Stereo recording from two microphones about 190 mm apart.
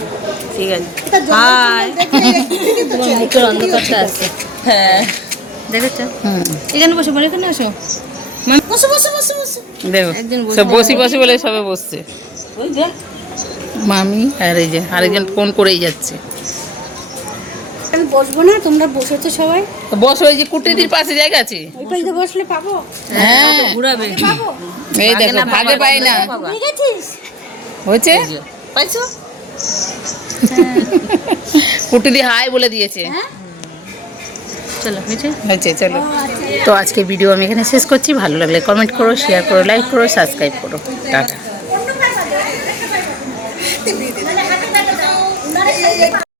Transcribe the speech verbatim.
ঠিক আছে হাই একটু অন্ধকারটা আছে হ্যাঁ দেখেছো এখানে বসে বলে এখানে আসো বসো বসো বসো বসো দেখো সব বসি বসি বলে সবে বসছে ওই যে মামি আর এই যে আরেকজন ফোন করেই যাচ্ছে আমি বসবো না তোমরা বসেছো সবাই বসো এই যে কুটিদির পাশে জায়গা আছে ওই পাশে বসলে পাবো হ্যাঁ ঘুরাবে পাবো এই দেখো ভাগে পাই না ঠিক আছিস হচ্ছে পাইছো কুটিদি হাই বলে দিয়েছে চলো হয়েছে হয়েছে চলো তো আজকে ভিডিও আমি এখানে শেষ করছি ভালো লাগলে কমেন্ট করো শেয়ার করো লাইক করো সাবস্ক্রাইব করো টাটা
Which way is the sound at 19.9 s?
20° left (ahead or behind).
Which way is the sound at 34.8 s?
5° right (ahead or behind).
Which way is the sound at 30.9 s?
40° right (ahead or behind).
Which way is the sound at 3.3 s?
20° right (ahead or behind).